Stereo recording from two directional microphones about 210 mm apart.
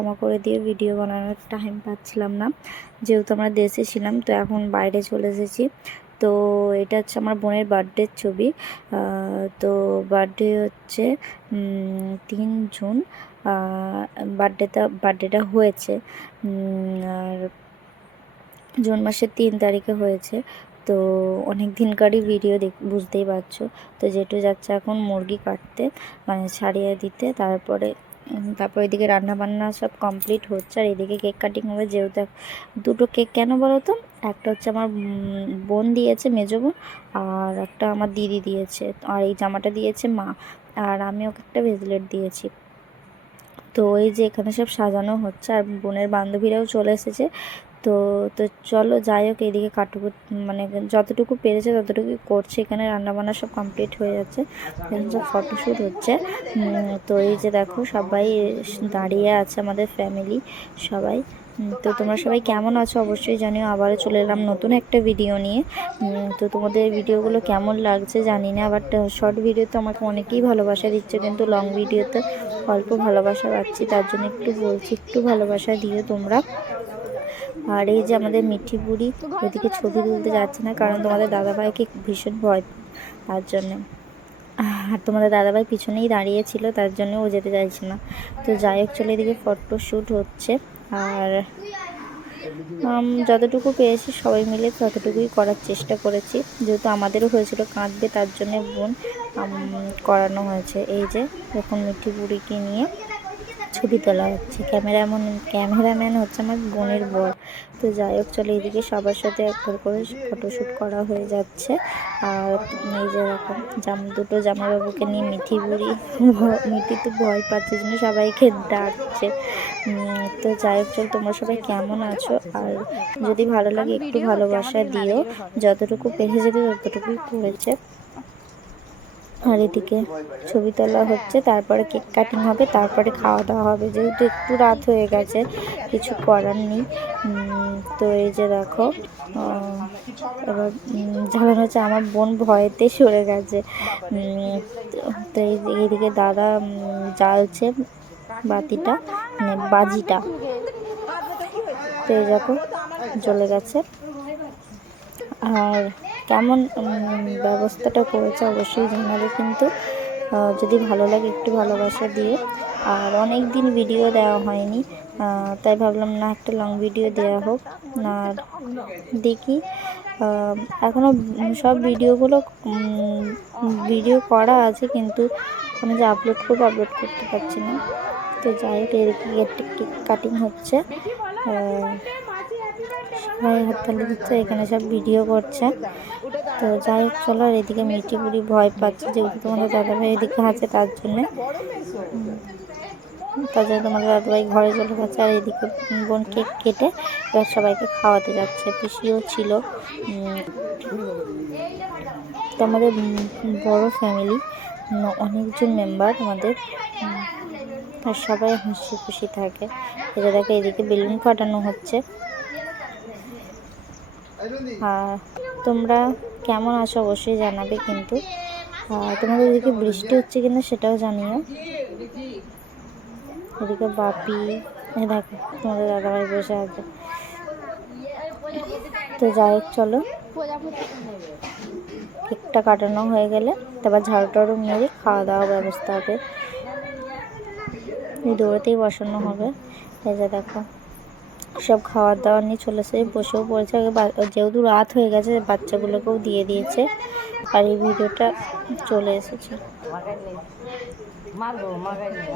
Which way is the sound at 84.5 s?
10° right (ahead or behind).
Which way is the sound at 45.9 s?
10° right (ahead or behind).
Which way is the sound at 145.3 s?
15° right (ahead or behind).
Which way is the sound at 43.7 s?
10° right (ahead or behind).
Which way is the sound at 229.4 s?
5° right (ahead or behind).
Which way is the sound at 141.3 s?
10° right (ahead or behind).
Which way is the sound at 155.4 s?
10° right (ahead or behind).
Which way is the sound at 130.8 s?
15° right (ahead or behind).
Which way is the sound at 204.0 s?
15° right (ahead or behind).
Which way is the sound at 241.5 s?
10° right (ahead or behind).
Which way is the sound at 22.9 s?
10° right (ahead or behind).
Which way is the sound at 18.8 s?
15° right (ahead or behind).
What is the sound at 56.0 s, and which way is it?
A woman's voice, 10° right (ahead or behind).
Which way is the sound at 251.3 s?
5° left (ahead or behind).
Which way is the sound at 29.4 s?
10° right (ahead or behind).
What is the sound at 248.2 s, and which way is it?
Speech, 15° right (ahead or behind).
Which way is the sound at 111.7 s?
15° right (ahead or behind).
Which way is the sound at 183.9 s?
15° right (ahead or behind).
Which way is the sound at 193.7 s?
10° right (ahead or behind).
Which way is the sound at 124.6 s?
10° right (ahead or behind).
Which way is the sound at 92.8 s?
5° right (ahead or behind).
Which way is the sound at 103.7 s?
10° right (ahead or behind).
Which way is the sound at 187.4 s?
15° right (ahead or behind).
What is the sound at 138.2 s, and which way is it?
A woman's voice, 10° right (ahead or behind).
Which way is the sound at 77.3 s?
10° right (ahead or behind).